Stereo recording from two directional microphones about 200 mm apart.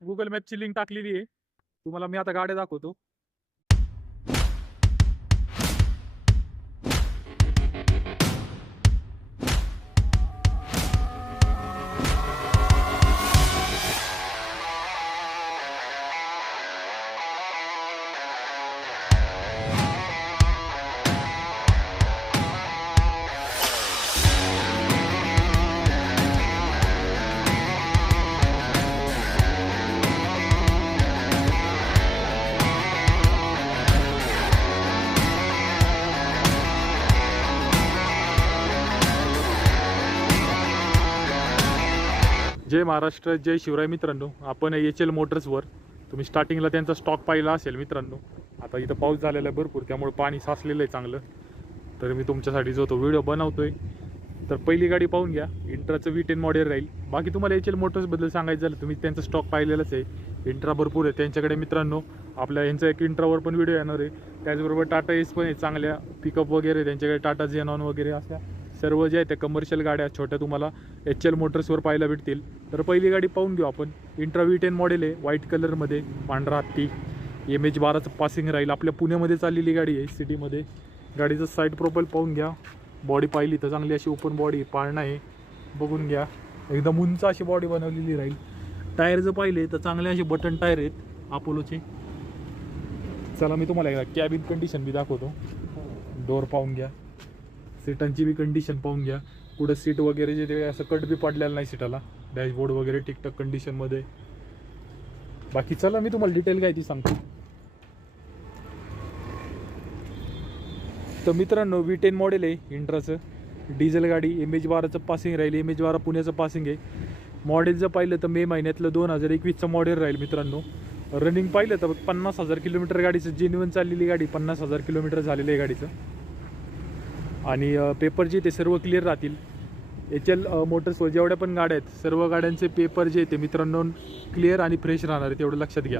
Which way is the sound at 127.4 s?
5° left (ahead or behind).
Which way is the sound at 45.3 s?
5° right (ahead or behind).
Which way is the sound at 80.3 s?
25° left (ahead or behind).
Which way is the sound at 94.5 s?
20° left (ahead or behind).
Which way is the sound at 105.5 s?
20° left (ahead or behind).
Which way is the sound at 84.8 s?
Centre (ahead or behind).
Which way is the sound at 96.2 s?
15° left (ahead or behind).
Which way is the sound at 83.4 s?
5° right (ahead or behind).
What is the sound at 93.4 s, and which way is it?
Speech, 15° left (ahead or behind).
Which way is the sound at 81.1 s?
10° left (ahead or behind).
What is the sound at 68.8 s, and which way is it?
Speech, 5° right (ahead or behind).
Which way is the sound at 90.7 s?
Centre (ahead or behind).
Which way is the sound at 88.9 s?
Centre (ahead or behind).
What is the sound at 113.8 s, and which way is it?
Speech, centre (ahead or behind).